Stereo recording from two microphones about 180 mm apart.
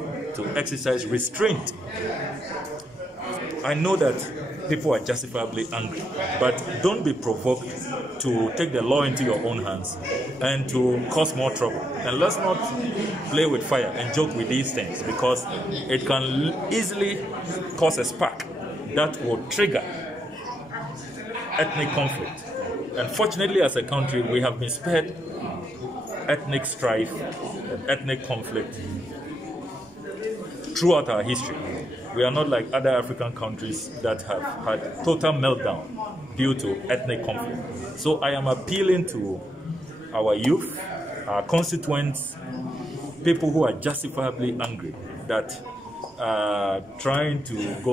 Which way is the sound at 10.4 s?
Centre (ahead or behind).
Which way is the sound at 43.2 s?
Centre (ahead or behind).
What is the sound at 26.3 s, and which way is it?
A man's voice, 5° right (ahead or behind).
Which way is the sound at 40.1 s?
Centre (ahead or behind).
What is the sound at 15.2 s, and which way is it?
A man's voice, 5° left (ahead or behind).